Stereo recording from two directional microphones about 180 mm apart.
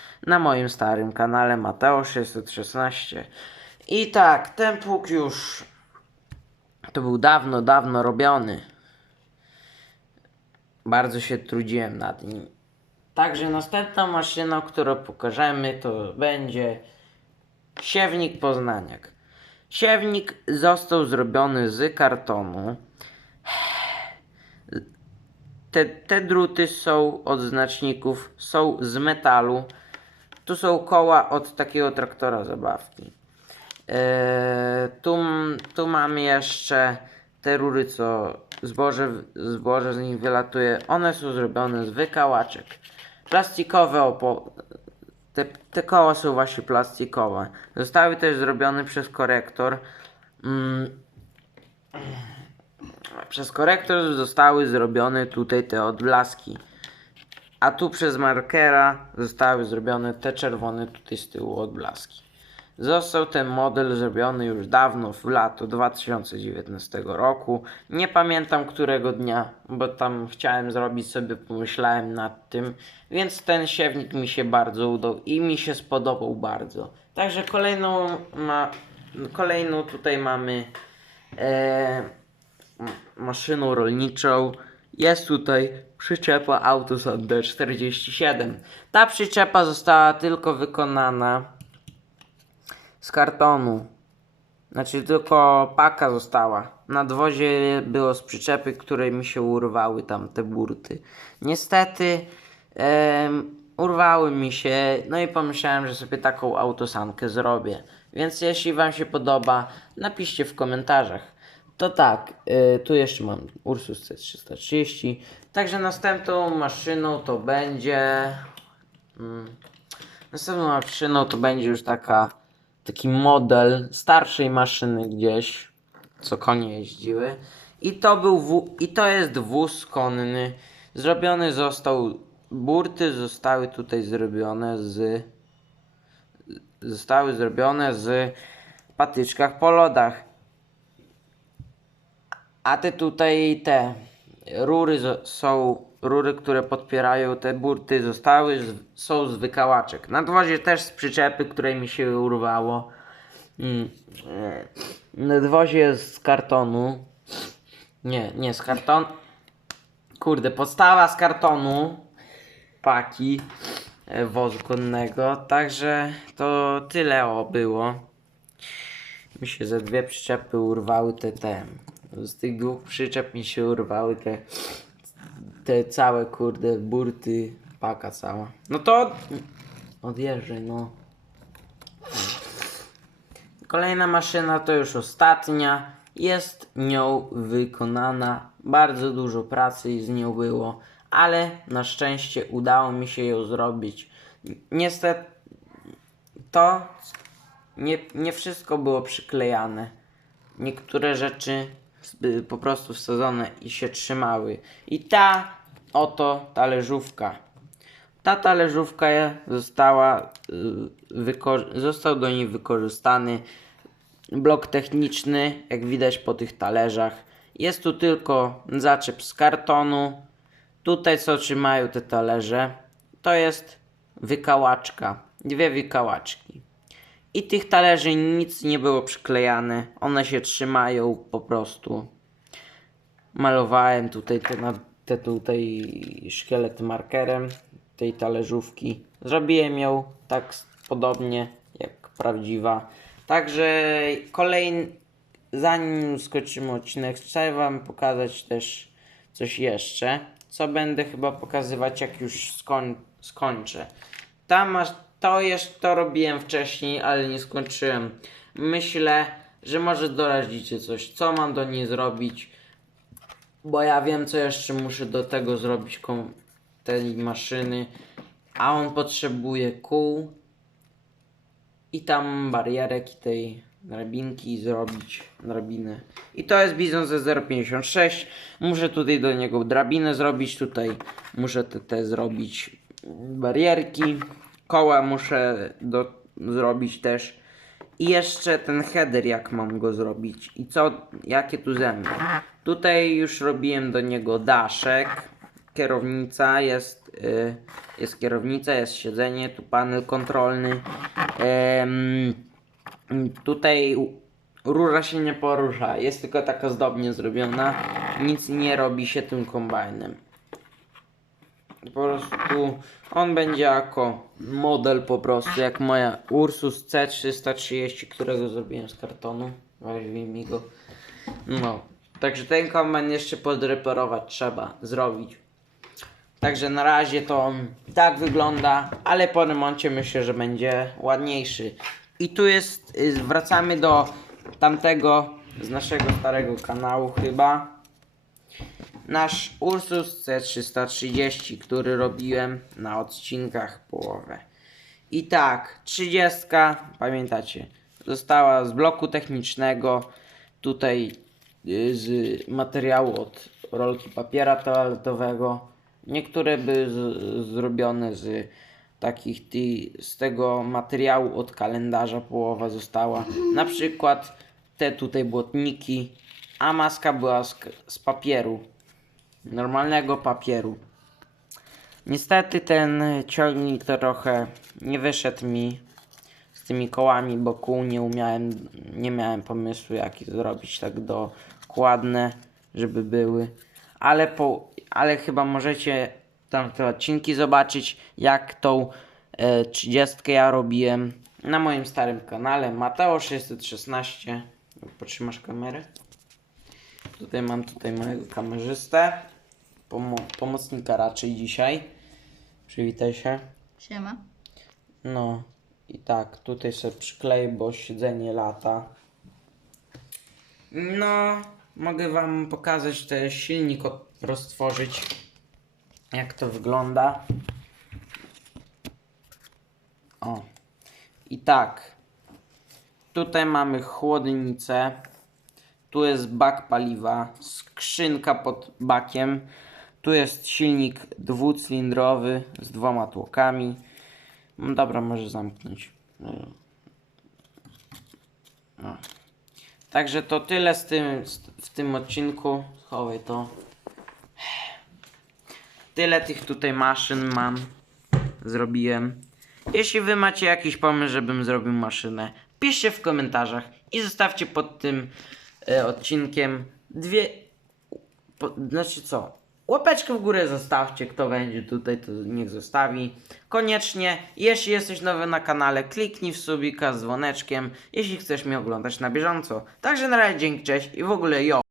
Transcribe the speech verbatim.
na moim starym kanale Mateusz sześćset szesnaście. I tak, ten pług już to był dawno, dawno robiony. Bardzo się trudziłem nad nim. Także następną maszyną, którą pokażemy, to będzie siewnik Poznaniak. Siewnik został zrobiony z kartonu. Te, te druty są od znaczników, są z metalu. Tu są koła od takiego traktora zabawki. Yy, tu, tu mamy jeszcze te rury, co zboże, zboże z nich wylatuje. One są zrobione z wykałaczek. Plastikowe opo... Te, te koła są właśnie plastikowe. Zostały też zrobione przez korektor. Mm. Przez korektor zostały zrobione tutaj te odblaski. A tu przez markera zostały zrobione te czerwone tutaj z tyłu odblaski. Został ten model zrobiony już dawno, w lato dwa tysiące dziewiętnastego roku. Nie pamiętam którego dnia, bo tam chciałem zrobić sobie, pomyślałem nad tym. Więc ten siewnik mi się bardzo udał i mi się spodobał bardzo. Także kolejną, ma, kolejną tutaj mamy e, maszyną rolniczą. Jest tutaj przyczepa Autosand D czterdzieści siedem. Ta przyczepa została tylko wykonana z kartonu. Znaczy tylko paka została. Na dwozie było z przyczepy, której mi się urwały tam te burty. Niestety e, urwały mi się. No i pomyślałem, że sobie taką autosankę zrobię. Więc jeśli wam się podoba, napiszcie w komentarzach. To tak, y, tu jeszcze mam Ursus C trzysta trzydzieści. Także następną maszyną to będzie... Hmm, następną maszyną to będzie już taka... Taki model starszej maszyny gdzieś, co konie jeździły. I to, był w, i to jest wóz konny. Zrobiony został... Burty zostały tutaj zrobione z... Zostały zrobione z patyczkach po lodach. A te tutaj, te rury są, rury, które podpierają te burty, zostały, są z wykałaczek. Na dwozie też z przyczepy, której mi się urwało. Na dwozie jest z kartonu. Nie, nie z kartonu. Kurde, podstawa z kartonu. Paki wozu konnego. Także to tyle o było. Mi się ze dwie przyczepy urwały te te. Z tych dwóch przyczep mi się urwały te, te całe kurde burty, paka cała. No to odjeżdżaj, no. Kolejna maszyna to już ostatnia. Jest nią wykonana bardzo dużo pracy i z nią było, ale na szczęście udało mi się ją zrobić. Niestety to nie, nie wszystko było przyklejane. Niektóre rzeczy po prostu wsadzone i się trzymały. I ta oto talerzówka. Ta talerzówka została został do niej wykorzystany blok techniczny, jak widać po tych talerzach. Jest tu tylko zaczep z kartonu. Tutaj co trzymają te talerze, to jest wykałaczka. Dwie wykałaczki. I tych talerzy nic nie było przyklejane. One się trzymają po prostu. Malowałem tutaj te, te tutaj szkielet markerem tej talerzówki. Zrobiłem ją tak podobnie jak prawdziwa. Także kolejny, zanim skończymy odcinek, chcę wam pokazać też coś jeszcze, co będę chyba pokazywać, jak już skoń, skończę. Tam masz, to jeszcze to robiłem wcześniej, ale nie skończyłem. Myślę, że może doradzicie coś, co mam do niej zrobić, bo ja wiem, co jeszcze muszę do tego zrobić, tej maszyny, a on potrzebuje kół i tam barierek i tej drabinki zrobić, drabinę. I to jest Bizon ze zero pięćdziesiąt sześć, muszę tutaj do niego drabinę zrobić, tutaj muszę te, te zrobić barierki, koła muszę do, zrobić też i jeszcze ten header, jak mam go zrobić i co, jakie tu zęby. Tutaj już robiłem do niego daszek, kierownica jest, yy, jest kierownica, jest siedzenie, tu panel kontrolny. Yy, tutaj rura się nie porusza, jest tylko taka zdobnie zrobiona, nic nie robi się tym kombajnem. Po prostu on będzie jako model po prostu, jak moja Ursus C trzysta trzydzieści, którego zrobiłem z kartonu. Weźmie mi go. No, także ten kombajn jeszcze podreperować trzeba, zrobić. Także na razie to on tak wygląda, ale po remoncie myślę, że będzie ładniejszy. I tu jest, wracamy do tamtego z naszego starego kanału chyba. Nasz Ursus C trzysta trzydzieści, który robiłem na odcinkach połowę. I tak, trzydziestka, pamiętacie, została z bloku technicznego, tutaj z materiału od rolki papiera toaletowego. Niektóre były z, zrobione z takich ty, z tego materiału od kalendarza, połowa została. Na przykład te tutaj błotniki, a maska była z, z papieru. Normalnego papieru. Niestety ten ciągnik trochę nie wyszedł mi z tymi kołami, bo kół nie umiałem, nie miałem pomysłu, jak zrobić tak dokładne, żeby były. Ale, po, ale chyba możecie tam te odcinki zobaczyć, jak tą e, trzydziestkę ja robiłem na moim starym kanale Mateusz sześćset szesnaście. Potrzymasz kamerę? Tutaj mam tutaj mojego kamerzystę, pomo pomocnika raczej dzisiaj. Przywitaj się. Siema. No i tak, tutaj sobie przykleję, bo siedzenie lata. No, mogę wam pokazać ten silnik, roztworzyć, jak to wygląda. O. I tak, tutaj mamy chłodnicę. Tu jest bak paliwa, skrzynka pod bakiem. Tu jest silnik dwucylindrowy z dwoma tłokami. No dobra, może zamknąć. No. Także to tyle z tym, w tym odcinku. Chowaj to. Tyle tych tutaj maszyn mam. Zrobiłem. Jeśli wy macie jakiś pomysł, żebym zrobił maszynę, piszcie w komentarzach i zostawcie pod tym e, odcinkiem dwie... Po, znaczy co? Łapeczkę w górę zostawcie, kto będzie tutaj, to niech zostawi. Koniecznie, jeśli jesteś nowy na kanale, kliknij w subika z dzwoneczkiem, jeśli chcesz mnie oglądać na bieżąco. Także na razie, dzięki, cześć i w ogóle jo.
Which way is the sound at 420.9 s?
Centre (ahead or behind).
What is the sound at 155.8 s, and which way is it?
Speech, 30° right (ahead or behind).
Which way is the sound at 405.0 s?
30° right (ahead or behind).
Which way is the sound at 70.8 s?
Centre (ahead or behind).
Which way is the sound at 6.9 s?
5° right (ahead or behind).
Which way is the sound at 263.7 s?
10° left (ahead or behind).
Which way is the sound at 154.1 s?
10° right (ahead or behind).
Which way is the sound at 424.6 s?
Centre (ahead or behind).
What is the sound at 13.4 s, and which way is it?
Speech, 45° left (ahead or behind).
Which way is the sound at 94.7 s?
15° right (ahead or behind).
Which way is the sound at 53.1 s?
5° right (ahead or behind).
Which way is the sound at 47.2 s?
15° right (ahead or behind).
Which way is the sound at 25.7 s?
10° right (ahead or behind).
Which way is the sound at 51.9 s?
25° left (ahead or behind).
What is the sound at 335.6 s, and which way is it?
Speech, 5° right (ahead or behind).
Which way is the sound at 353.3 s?
5° left (ahead or behind).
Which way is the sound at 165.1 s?
Centre (ahead or behind).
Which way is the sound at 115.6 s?
5° left (ahead or behind).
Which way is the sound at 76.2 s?
5° left (ahead or behind).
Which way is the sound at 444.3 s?
Centre (ahead or behind).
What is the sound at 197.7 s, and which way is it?
Speech, 15° left (ahead or behind).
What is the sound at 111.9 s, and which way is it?
Speech, 20° left (ahead or behind).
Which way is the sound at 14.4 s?
Centre (ahead or behind).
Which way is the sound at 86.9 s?
10° right (ahead or behind).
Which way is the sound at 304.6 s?
Centre (ahead or behind).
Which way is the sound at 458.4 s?
10° right (ahead or behind).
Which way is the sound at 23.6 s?
10° right (ahead or behind).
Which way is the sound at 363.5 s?
Centre (ahead or behind).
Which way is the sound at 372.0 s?
10° right (ahead or behind).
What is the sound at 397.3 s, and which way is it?
Speech, centre (ahead or behind).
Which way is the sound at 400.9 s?
30° right (ahead or behind).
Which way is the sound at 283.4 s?
5° right (ahead or behind).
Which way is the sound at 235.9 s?
15° right (ahead or behind).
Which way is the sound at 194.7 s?
Centre (ahead or behind).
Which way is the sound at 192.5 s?
25° left (ahead or behind).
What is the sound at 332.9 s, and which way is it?
Speech, 20° left (ahead or behind).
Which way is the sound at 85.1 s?
10° right (ahead or behind).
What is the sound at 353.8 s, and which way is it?
Speech, 10° left (ahead or behind).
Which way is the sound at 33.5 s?
15° left (ahead or behind).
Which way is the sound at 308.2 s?
10° right (ahead or behind).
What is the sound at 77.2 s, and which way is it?
Speech, 50° left (ahead or behind).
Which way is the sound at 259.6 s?
10° left (ahead or behind).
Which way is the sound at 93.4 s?
15° right (ahead or behind).